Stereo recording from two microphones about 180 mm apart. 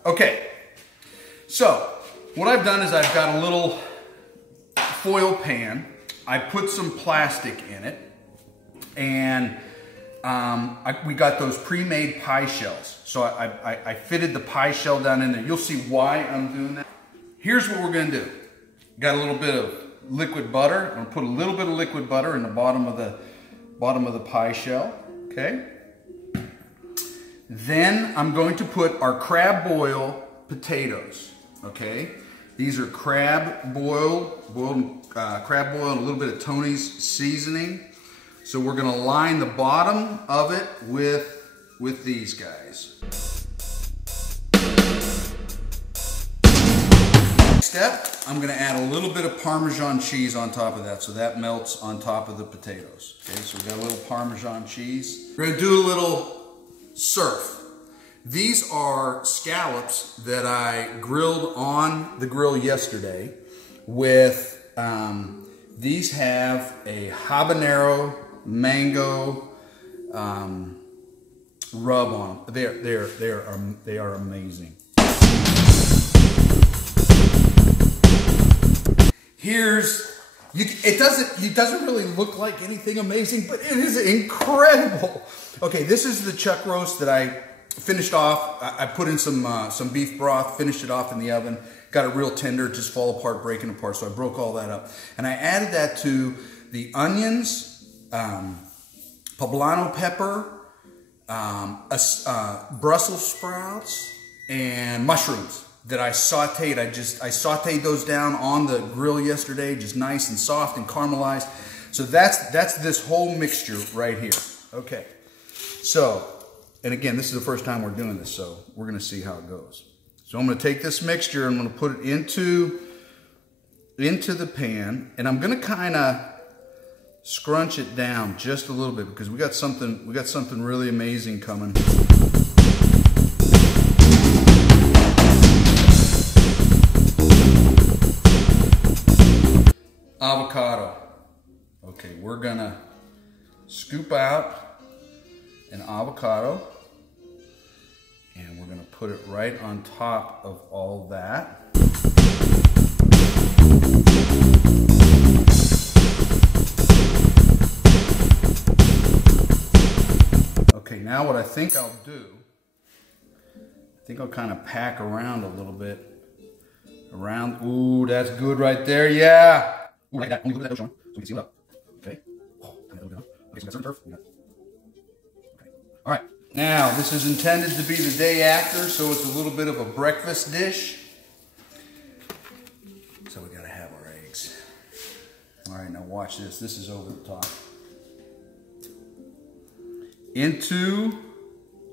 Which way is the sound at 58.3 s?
5° left (ahead or behind).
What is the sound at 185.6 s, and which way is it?
Speech, 10° left (ahead or behind).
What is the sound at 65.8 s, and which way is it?
Speech, 35° left (ahead or behind).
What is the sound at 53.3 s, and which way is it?
A man's voice, centre (ahead or behind).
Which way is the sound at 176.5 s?
5° right (ahead or behind).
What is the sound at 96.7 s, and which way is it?
A man's voice, centre (ahead or behind).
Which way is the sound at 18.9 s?
10° left (ahead or behind).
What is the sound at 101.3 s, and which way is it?
A man's voice, 5° left (ahead or behind).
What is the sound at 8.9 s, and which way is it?
A man's voice, 10° left (ahead or behind).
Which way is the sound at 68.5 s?
20° left (ahead or behind).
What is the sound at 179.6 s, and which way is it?
Speech, centre (ahead or behind).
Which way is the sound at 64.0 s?
20° left (ahead or behind).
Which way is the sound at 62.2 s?
20° left (ahead or behind).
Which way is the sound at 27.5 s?
10° left (ahead or behind).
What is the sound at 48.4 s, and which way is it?
A man's voice, centre (ahead or behind).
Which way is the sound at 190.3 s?
10° left (ahead or behind).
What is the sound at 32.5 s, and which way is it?
Speech, 20° left (ahead or behind).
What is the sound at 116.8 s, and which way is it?
A man's voice, 10° left (ahead or behind).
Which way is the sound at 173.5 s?
15° left (ahead or behind).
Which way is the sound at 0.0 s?
10° left (ahead or behind).